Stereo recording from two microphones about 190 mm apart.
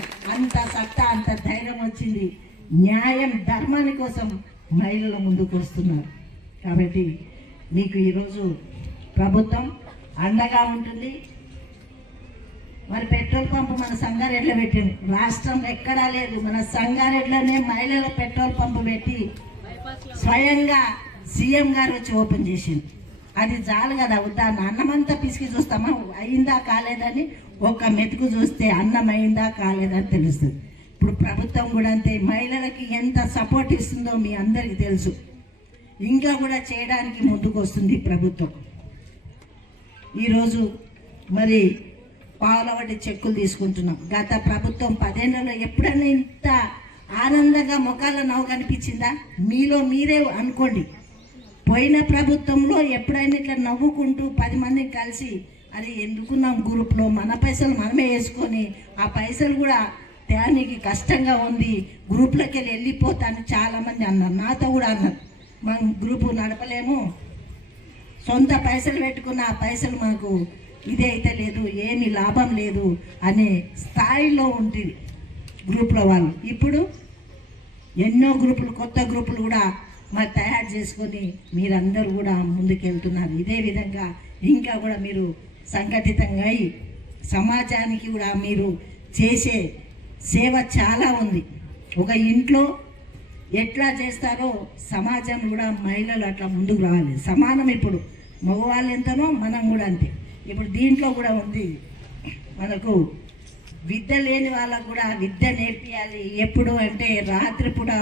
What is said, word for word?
అంత సత్తా అంత ధైర్యం వచ్చింది. న్యాయం ధర్మాని కోసం మహిళలు ముందుకు వస్తున్నారు. కాబట్టి మీకు ఈరోజు ప్రభుత్వం అండగా ఉంటుంది. మరి పెట్రోల్ పంపు మన సంగారెడ్డిలో పెట్టింది, రాష్ట్రంలో ఎక్కడా లేదు. మన సంగారెడ్డిలోనే మహిళల పెట్రోల్ పంపు పెట్టి స్వయంగా సీఎం గారు వచ్చి ఓపెన్ చేసింది. అది చాలు కదా ఉదాహరణ. అన్నమంతా పిసికి చూస్తామా అయిందా కాలేదని, ఒక మెతుకు చూస్తే అన్నం అయిందా కాలేదని తెలుస్తుంది. ఇప్పుడు ప్రభుత్వం కూడా అంతే, మహిళలకి ఎంత సపోర్ట్ ఇస్తుందో మీ అందరికీ తెలుసు. ఇంకా కూడా చేయడానికి ముందుకు వస్తుంది ప్రభుత్వం. ఈరోజు మరి పావుల వడ్డీ చెక్కులు తీసుకుంటున్నాం. గత ప్రభుత్వం పదేళ్లలో ఎప్పుడన్నా ఇంత ఆనందంగా ముఖాల నవ్వు కనిపించిందా? మీలో మీరే అనుకోండి. పోయిన ప్రభుత్వంలో ఎప్పుడైనా ఇట్లా నవ్వుకుంటూ పది మందిని కలిసి అది ఎందుకున్నాం గ్రూప్లో మన పైసలు మనమే వేసుకొని ఆ పైసలు కూడా తేనికి కష్టంగా ఉంది, గ్రూప్లోకి వెళ్ళి వెళ్ళిపోతాను చాలామంది అన్నారు. నాతో కూడా అన్నారు, మనం గ్రూపు నడపలేము, సొంత పైసలు పెట్టుకున్న ఆ పైసలు మాకు ఇదే అయితే లేదు, ఏమి లాభం లేదు అనే స్థాయిలో ఉంటుంది గ్రూప్లో వాళ్ళు. ఇప్పుడు ఎన్నో గ్రూపులు కొత్త గ్రూపులు కూడా మరి తయారు చేసుకొని మీరందరూ కూడా ముందుకెళ్తున్నారు. ఇదే విధంగా ఇంకా కూడా మీరు సంఘటితంగా అయి సమాజానికి కూడా మీరు చేసే సేవ చాలా ఉంది. ఒక ఇంట్లో ఎట్లా చేస్తారో సమాజం కూడా మహిళలు అట్లా ముందుకు రావాలి. సమానం. ఇప్పుడు మగవాళ్ళు ఎంతనో మనం కూడా అంతే. ఇప్పుడు దీంట్లో కూడా ఉంది మనకు విద్య లేని వాళ్ళకు కూడా విద్య నేర్పియాలి. ఎప్పుడు అంటే రాత్రి పూట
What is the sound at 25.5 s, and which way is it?
Speech, 50° left (ahead or behind).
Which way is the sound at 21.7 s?
80° left.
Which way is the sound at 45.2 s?
90° left.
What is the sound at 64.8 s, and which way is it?
A man's voice, 50° left (ahead or behind).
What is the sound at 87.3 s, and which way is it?
A man's voice, 50° left (ahead or behind).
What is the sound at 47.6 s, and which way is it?
A woman's voice, 50° left (ahead or behind).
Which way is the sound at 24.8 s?
80° left.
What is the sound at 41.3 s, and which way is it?
A man's voice, 55° left (ahead or behind).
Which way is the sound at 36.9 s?
50° left (ahead or behind).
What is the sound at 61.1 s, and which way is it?
A woman's voice, 50° left (ahead or behind).